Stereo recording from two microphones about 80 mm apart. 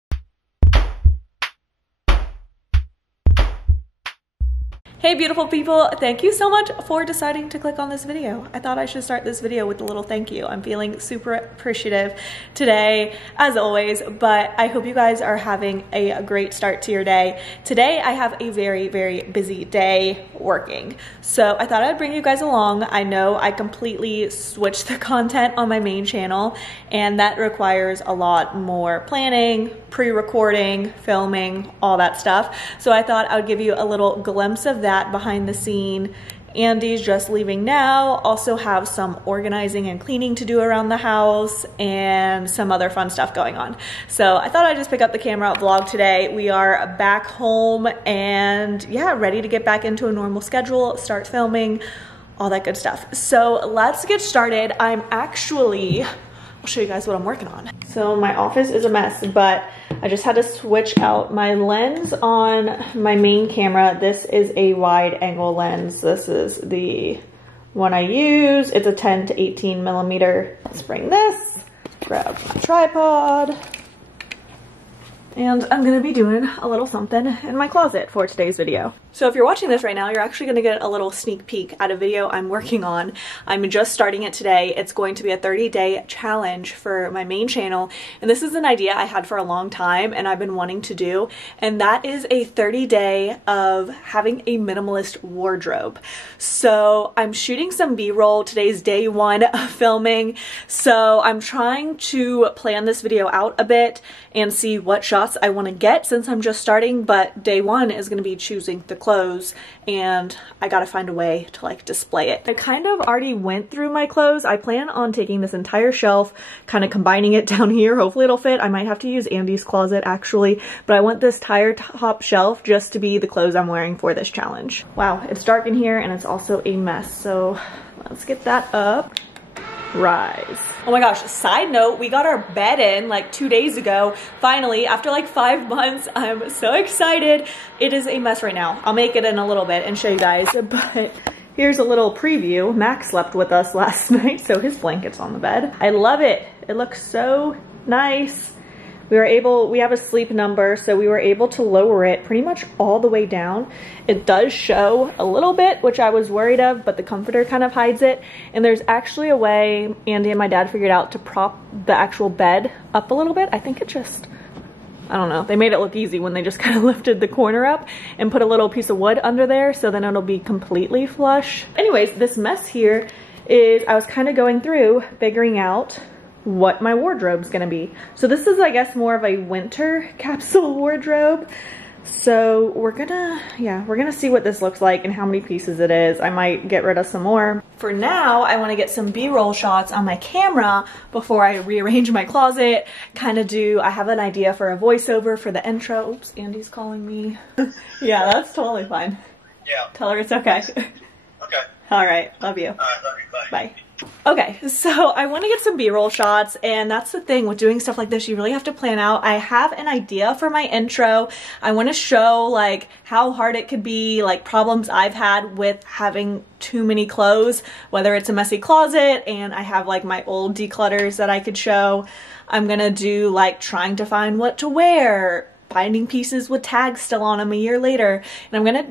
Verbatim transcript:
Hey beautiful people, thank you so much for deciding to click on this video. I thought I should start this video with a little thank you. I'm feeling super appreciative today, as always, but I hope you guys are having a great start to your day. Today I have a very, very busy day working, so I thought I'd bring you guys along. I know I completely switched the content on my main channel, and that requires a lot more planning, pre-recording, filming, all that stuff. So I thought I would give you a little glimpse of that behind the scene. Andy's just leaving now. Also have some organizing and cleaning to do around the house and some other fun stuff going on. So I thought I'd just pick up the camera, vlog today. We are back home and yeah, ready to get back into a normal schedule, start filming, all that good stuff. So let's get started. I'm actually, I'll show you guys what I'm working on. So my office is a mess, but I just had to switch out my lens on my main camera. This is a wide angle lens. This is the one I use. It's a ten to eighteen millimeter. Let's bring this, grab my tripod, and I'm gonna be doing a little something in my closet for today's video. So if you're watching this right now, you're actually gonna get a little sneak peek at a video I'm working on. I'm just starting it today. It's going to be a thirty day challenge for my main channel. And this is an idea I had for a long time and I've been wanting to do. And that is a thirty day of having a minimalist wardrobe. So I'm shooting some B-roll. Today's day one of filming. So I'm trying to plan this video out a bit and see what shots I wanna get since I'm just starting. But day one is gonna be choosing the clothes, and I gotta find a way to like display it. I kind of already went through my clothes. I plan on taking this entire shelf, kind of combining it down here. Hopefully it'll fit. I might have to use Andy's closet actually, but I want this entire top shelf just to be the clothes I'm wearing for this challenge. Wow, it's dark in here and it's also a mess, so let's get that up. Rise. Oh my gosh, side note, we got our bed in like two days ago. Finally, after like five months, I'm so excited. It is a mess right now. I'll make it in a little bit and show you guys, but here's a little preview. Max slept with us last night, so his blanket's on the bed. I love it. It looks so nice. We were able, we have a sleep number, so we were able to lower it pretty much all the way down. It does show a little bit, which I was worried of, but the comforter kind of hides it. And there's actually a way Andy and my dad figured out to prop the actual bed up a little bit. I think it just, I don't know, they made it look easy when they just kind of lifted the corner up and put a little piece of wood under there, so then it'll be completely flush. Anyways, this mess here is, I was kind of going through figuring out what my wardrobe's gonna be. So this is, I guess, more of a winter capsule wardrobe. So we're gonna, yeah, we're gonna see what this looks like and how many pieces it is. I might get rid of some more. For now, I wanna get some B-roll shots on my camera before I rearrange my closet. Kind of do, I have an idea for a voiceover for the intro. Oops, Andy's calling me. Yeah, that's totally fine. Yeah. Tell her it's okay. Okay. All right, love you. All right, love you, bye. Bye. Okay, so I want to get some B-roll shots, and that's the thing with doing stuff like this, you really have to plan out. I have an idea for my intro. I want to show like how hard it could be, like problems I've had with having too many clothes, whether it's a messy closet and I have like my old declutters that I could show. I'm gonna do like trying to find what to wear, finding pieces with tags still on them a year later, and I'm gonna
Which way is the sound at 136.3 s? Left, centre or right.
Left.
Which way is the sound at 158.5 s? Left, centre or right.
Centre.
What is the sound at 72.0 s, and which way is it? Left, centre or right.
Speech, right.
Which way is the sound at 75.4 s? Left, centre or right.
Left.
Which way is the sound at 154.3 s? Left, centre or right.
Centre.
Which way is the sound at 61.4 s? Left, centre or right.
Left.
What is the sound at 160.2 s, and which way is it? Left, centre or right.
Speech, centre.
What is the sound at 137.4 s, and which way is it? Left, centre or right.
Speech, centre.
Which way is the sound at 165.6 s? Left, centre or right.
Centre.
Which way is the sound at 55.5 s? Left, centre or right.
Centre.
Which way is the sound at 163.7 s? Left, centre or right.
Centre.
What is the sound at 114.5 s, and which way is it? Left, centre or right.
A woman's voice, left.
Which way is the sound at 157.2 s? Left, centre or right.
Centre.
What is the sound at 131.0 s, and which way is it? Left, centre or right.
A woman's voice, centre.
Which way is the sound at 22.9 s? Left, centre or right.
Centre.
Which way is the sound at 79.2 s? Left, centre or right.
Centre.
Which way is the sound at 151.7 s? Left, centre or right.
Left.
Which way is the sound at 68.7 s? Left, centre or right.
Left.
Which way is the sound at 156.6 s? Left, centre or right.
Centre.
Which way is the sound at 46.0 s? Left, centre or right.
Centre.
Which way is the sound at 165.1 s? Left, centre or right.
Centre.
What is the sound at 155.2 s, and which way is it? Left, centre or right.
Speech, left.